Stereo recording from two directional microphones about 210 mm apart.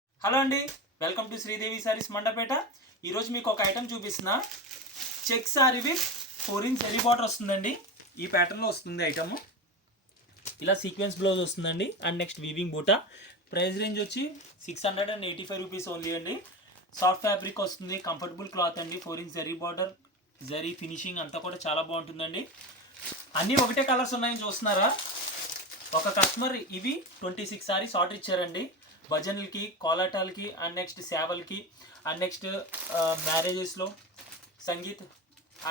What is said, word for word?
Hello అండి, welcome to Sridevi saris Mandapeta. ఈరోజు మీకు ఒక ఐటమ్ చూపిస్తున్నా. Check sorry with four inch zari border వస్తుందండి. ఈ ప్యాటర్న్లో వస్తుంది ఐటమ్. ఇలా సీక్వెన్స్ బ్లౌజ్ వస్తుందండి అండ్ నెక్స్ట్ వీవింగ్ బూటా. ప్రైస్ రేంజ్ వచ్చి six hundred and eighty five rupees only అండి. సాఫ్ట్ ఫ్యాబ్రిక్ వస్తుంది, కంఫర్టబుల్ క్లాత్ అండి. Four inch zari border, zari finishing అంతా కూడా చాలా బాగుంటుందండి. అన్నీ ఒకటే కలర్స్ ఉన్నాయని చూస్తున్నారా? ఒక కస్టమర్ ఇవి ట్వంటీ సిక్స్ సారీస్ ఆర్డర్ ఇచ్చారండి. భజనలకి, కోలాటాలకి and next సేవలకి and next మ్యారేజెస్లో, sangeet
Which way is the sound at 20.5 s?
35° left (ahead or behind).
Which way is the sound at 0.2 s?
15° left (ahead or behind).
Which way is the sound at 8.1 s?
50° left (ahead or behind).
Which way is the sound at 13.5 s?
50° left (ahead or behind).